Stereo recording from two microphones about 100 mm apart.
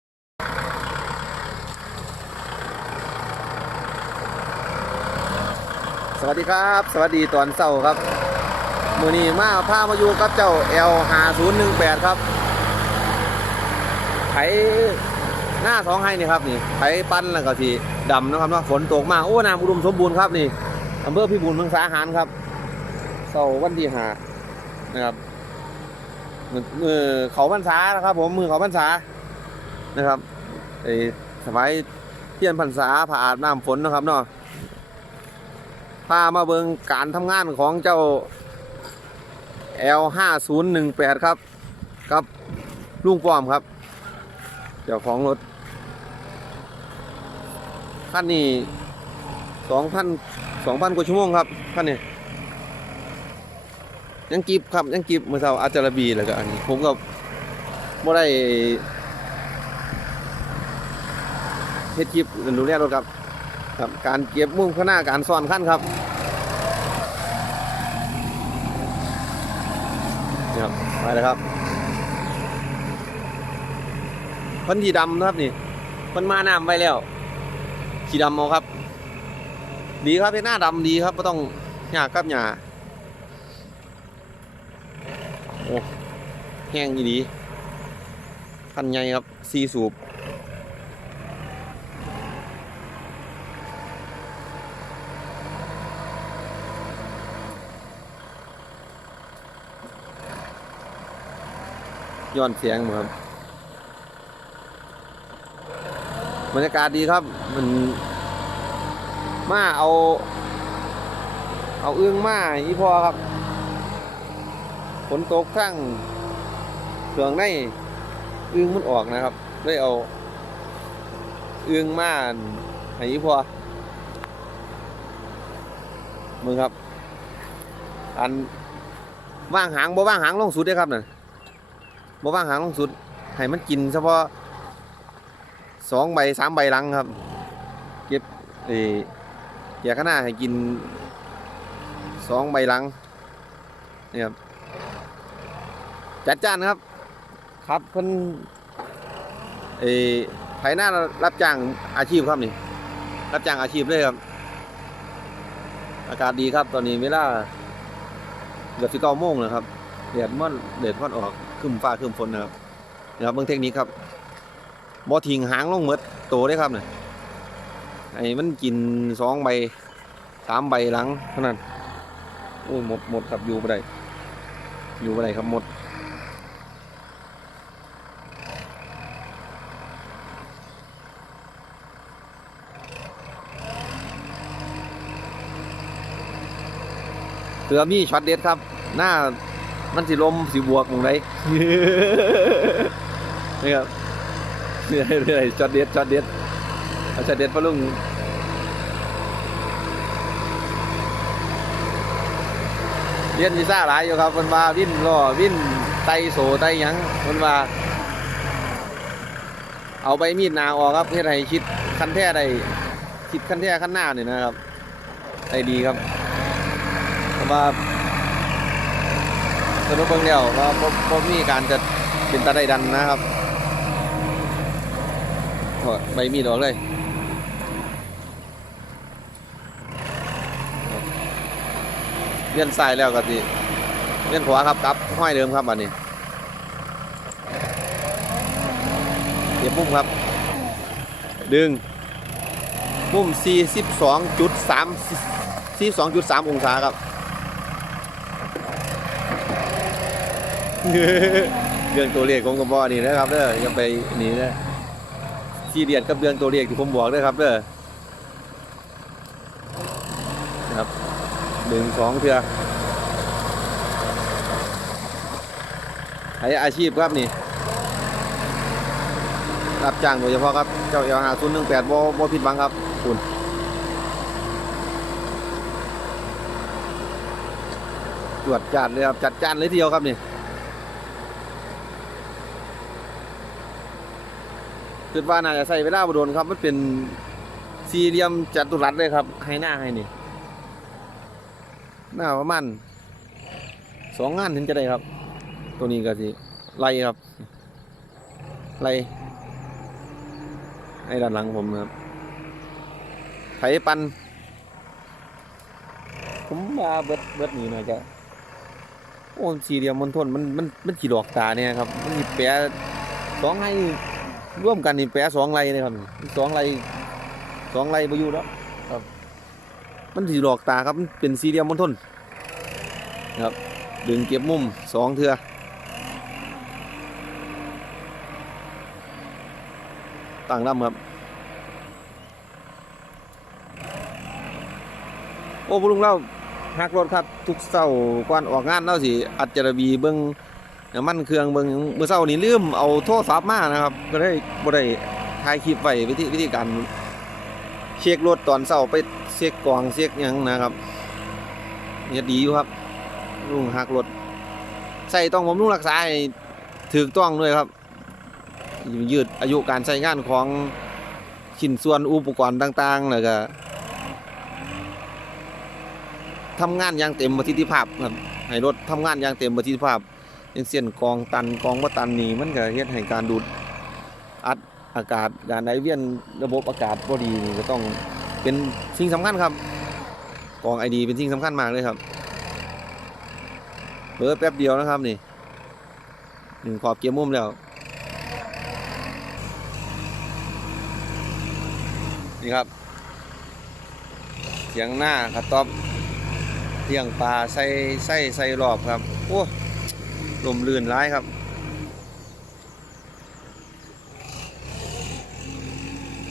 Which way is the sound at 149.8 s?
Centre (ahead or behind).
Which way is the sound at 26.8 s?
25° right (ahead or behind).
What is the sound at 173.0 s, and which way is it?
Speech, 20° left (ahead or behind).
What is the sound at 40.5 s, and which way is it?
A man's voice, 25° right (ahead or behind).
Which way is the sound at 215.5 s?
15° right (ahead or behind).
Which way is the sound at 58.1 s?
35° right (ahead or behind).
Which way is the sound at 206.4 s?
10° right (ahead or behind).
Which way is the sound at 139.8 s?
Centre (ahead or behind).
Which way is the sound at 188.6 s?
5° right (ahead or behind).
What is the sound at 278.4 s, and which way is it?
Speech, 5° right (ahead or behind).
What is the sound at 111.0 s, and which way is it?
Vehicle, 20° right (ahead or behind).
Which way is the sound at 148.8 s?
25° right (ahead or behind).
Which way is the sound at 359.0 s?
5° left (ahead or behind).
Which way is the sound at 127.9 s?
10° right (ahead or behind).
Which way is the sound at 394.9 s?
10° right (ahead or behind).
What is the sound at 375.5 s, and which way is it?
Speech, 25° right (ahead or behind).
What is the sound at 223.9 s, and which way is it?
Vehicle, 35° right (ahead or behind).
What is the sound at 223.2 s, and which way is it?
Vehicle, 70° right (ahead or behind).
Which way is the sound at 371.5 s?
25° right (ahead or behind).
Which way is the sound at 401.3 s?
40° right (ahead or behind).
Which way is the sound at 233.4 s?
80° right.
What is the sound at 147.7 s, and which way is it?
Speech, 15° right (ahead or behind).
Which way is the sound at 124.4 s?
20° right (ahead or behind).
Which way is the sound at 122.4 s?
25° right (ahead or behind).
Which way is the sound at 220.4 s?
35° right (ahead or behind).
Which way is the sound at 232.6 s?
Centre (ahead or behind).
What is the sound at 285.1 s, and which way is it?
Speech, 5° right (ahead or behind).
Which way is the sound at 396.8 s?
15° right (ahead or behind).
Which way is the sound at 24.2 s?
20° left (ahead or behind).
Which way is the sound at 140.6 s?
15° right (ahead or behind).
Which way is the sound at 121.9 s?
5° right (ahead or behind).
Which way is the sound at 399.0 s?
35° right (ahead or behind).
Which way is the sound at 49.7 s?
10° right (ahead or behind).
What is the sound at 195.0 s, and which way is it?
Speech, 25° right (ahead or behind).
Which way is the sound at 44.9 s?
5° right (ahead or behind).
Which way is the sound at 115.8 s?
30° right (ahead or behind).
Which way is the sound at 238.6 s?
40° right (ahead or behind).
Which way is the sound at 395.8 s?
20° left (ahead or behind).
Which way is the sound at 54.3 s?
5° right (ahead or behind).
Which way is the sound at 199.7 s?
15° right (ahead or behind).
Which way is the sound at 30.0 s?
25° right (ahead or behind).